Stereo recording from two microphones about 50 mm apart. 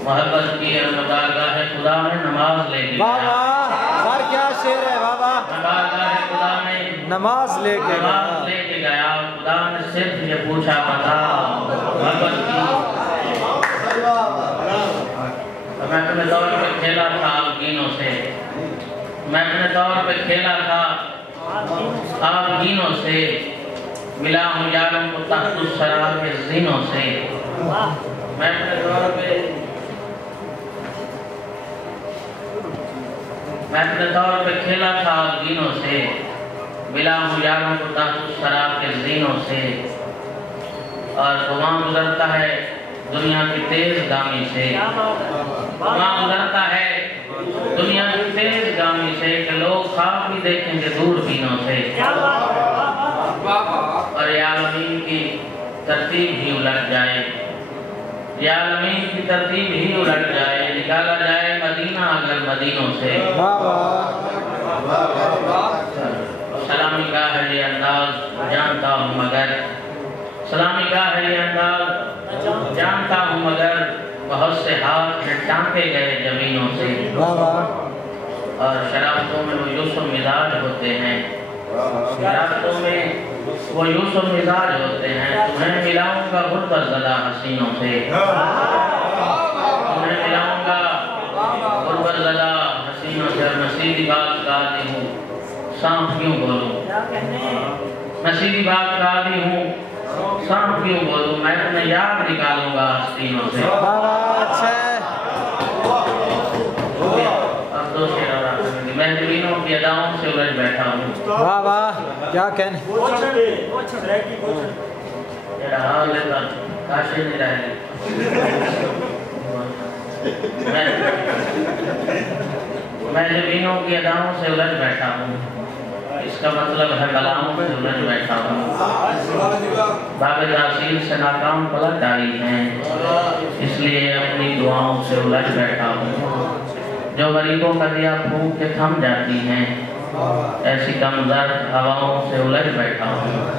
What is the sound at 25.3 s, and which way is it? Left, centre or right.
A man's voice, centre.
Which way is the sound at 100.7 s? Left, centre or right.
Centre.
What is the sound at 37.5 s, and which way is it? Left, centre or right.
A man's voice, centre.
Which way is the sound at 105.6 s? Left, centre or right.
Right.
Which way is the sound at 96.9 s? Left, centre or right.
Right.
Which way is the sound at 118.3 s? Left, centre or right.
Right.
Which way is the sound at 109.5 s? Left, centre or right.
Centre.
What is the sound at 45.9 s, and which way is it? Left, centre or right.
A man's voice, centre.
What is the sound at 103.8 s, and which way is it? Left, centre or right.
Chant, left.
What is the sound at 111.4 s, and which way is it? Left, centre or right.
A man's voice, left.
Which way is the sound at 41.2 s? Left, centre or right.
Centre.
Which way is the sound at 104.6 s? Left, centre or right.
Left.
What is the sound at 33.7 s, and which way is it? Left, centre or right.
A man's voice, centre.